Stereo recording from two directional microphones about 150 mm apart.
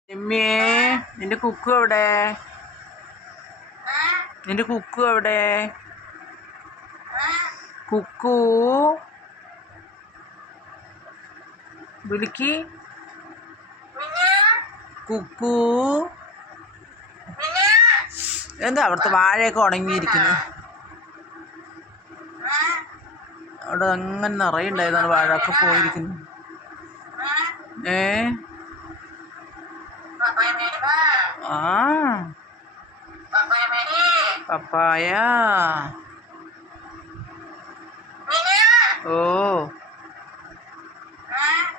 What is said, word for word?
രമ്യേ, നിന്റെ കുക്കു എവിടെ? നിന്റെ കുക്കു എവിടെ? കുക്കു വിളിക്ക്. കുക്കു എന്താ അവിടുത്തെ വാഴയൊക്കെ ഉണങ്ങിയിരിക്കുന്നു? അവിടെ അങ്ങനെ നിറയുണ്ടായതാണ് വാഴയൊക്കെ പോയിരിക്കുന്നു. ഏ ആ പപ്പായ. ഓ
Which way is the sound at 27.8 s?
5° left (ahead or behind).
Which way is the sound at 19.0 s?
Centre (ahead or behind).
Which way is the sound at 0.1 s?
Centre (ahead or behind).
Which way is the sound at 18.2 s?
10° right (ahead or behind).